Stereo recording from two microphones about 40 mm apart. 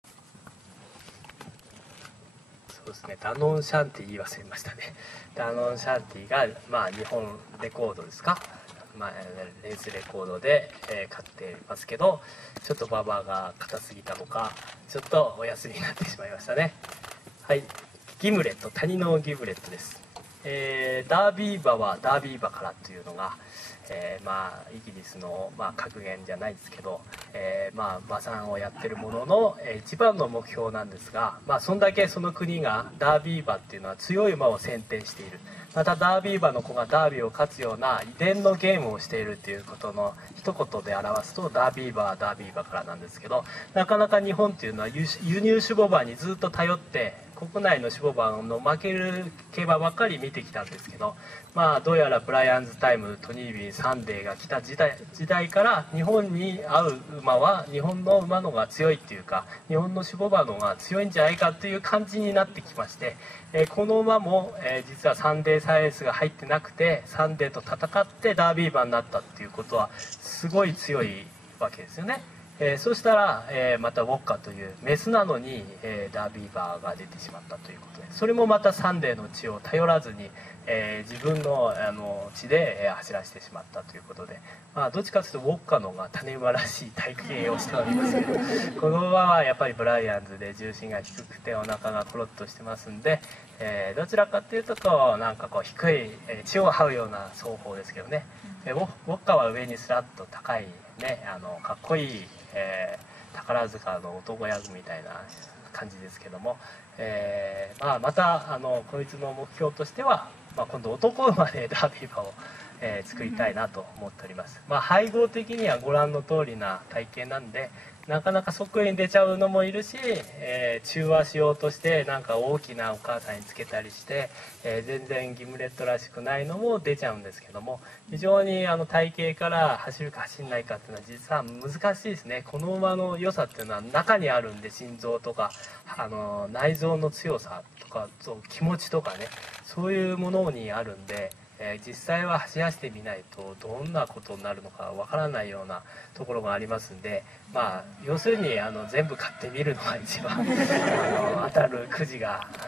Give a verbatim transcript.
そうですね、ダノンシャンティ言い忘れましたね。ダノンシャンティが、まあ、日本レコードですか、まあ、レンズレコードで、えー、買ってますけど、ちょっとババが硬すぎたのかちょっとお安になってしまいましたね。はい、ギムレット、谷のギムレットです。えー、ダービー馬はダービー馬からというのが、えー、まあイギリスの、まあ、格言じゃないですけど、えー、まあ馬さんをやってるものの、えー、一番の目標なんですが、まあそんだけその国がダービー馬っていうのは強い馬を選定している。またダービー馬の子がダービーを勝つような遺伝のゲームをしているっていうことの一言で表すと、ダービー馬はダービー馬からなんですけど、なかなか日本っていうのは輸入種牡馬にずっと頼って国内の種牡馬の負ける競馬ばっかり見てきたんですけど、まあどうやらブライアンズタイム、トニービー、サンデーが来た時代時代から日本に合う馬は日本の馬の方が強いっていうか、日本の種牡馬の方が強いんじゃないかっていう感じになってきまして、えー、この馬も、えー、実はサンデーサイエンスが入ってなくてサンデーと戦ってダービー馬になったっていうことはすごい強いわけですよね。えー、そしたら、えー、またウォッカというメスなのに、えー、ダービー馬が出てしまったということで、それもまたサンデーの血を頼らずに、えー、自分の、あの血で、えー、走らせてしまったということで、まあ、どっちかというとウォッカの方が種馬らしい体型をしておりますけど、この馬はやっぱりブライアンズで重心が低くてお腹がコロッとしてますんで、えー、どちらかっていうとこうなんかこう低い、えー、血を這うような走法ですけどね、えー、ウォッカは上にスラッと高いね、あのかっこいい、えー、宝塚の男役みたいな感じですけども、えーまあ、またあのこいつの目標としては、まあ、今度男馬でダービー馬を、えー、作りたいなと思っております。まあ、配合的にはご覧の通りな体型なんで、なかなかそっくりに出ちゃうのもいるし、えー、中和しようとしてなんか大きなお母さんにつけたりして、えー、全然ギムレットらしくないのも出ちゃうんですけども、非常にあの体型から走るか走んないかっていうのは実は難しいですね。この馬の良さっていうのは中にあるんで、心臓とかあの内臓の強さとか気持ちとかね、そういうものにあるんで、えー、実際は走らせてみないとどんなことになるのかわからないようなところがありますんで、まあ要するにあの全部買ってみるのが一番あの当たるくじが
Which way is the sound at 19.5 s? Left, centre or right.
Centre.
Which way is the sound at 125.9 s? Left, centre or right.
Left.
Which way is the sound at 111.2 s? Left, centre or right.
Left.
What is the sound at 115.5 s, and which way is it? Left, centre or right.
Speech, centre.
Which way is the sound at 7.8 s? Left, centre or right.
Left.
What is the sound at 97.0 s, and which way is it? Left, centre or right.
Speech, centre.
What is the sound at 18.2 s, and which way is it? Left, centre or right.
Speech, centre.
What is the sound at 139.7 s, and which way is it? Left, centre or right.
Speech, left.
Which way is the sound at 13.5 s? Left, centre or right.
Left.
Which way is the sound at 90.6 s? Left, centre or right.
Left.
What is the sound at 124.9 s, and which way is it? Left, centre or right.
Speech, centre.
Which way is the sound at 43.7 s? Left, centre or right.
Left.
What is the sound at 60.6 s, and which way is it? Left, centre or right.
Speech, left.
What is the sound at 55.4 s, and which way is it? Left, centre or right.
Speech, left.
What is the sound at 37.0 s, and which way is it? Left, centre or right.
Speech, left.